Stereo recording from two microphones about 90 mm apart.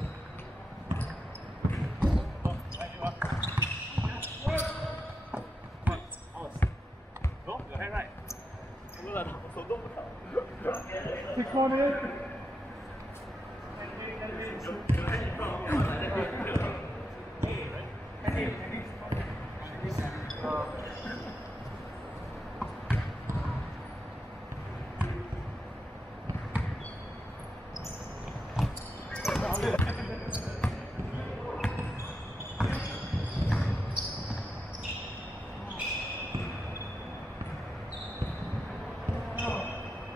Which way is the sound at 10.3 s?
25° left (ahead or behind).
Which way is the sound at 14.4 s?
30° left (ahead or behind).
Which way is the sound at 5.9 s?
20° right (ahead or behind).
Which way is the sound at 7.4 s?
30° right (ahead or behind).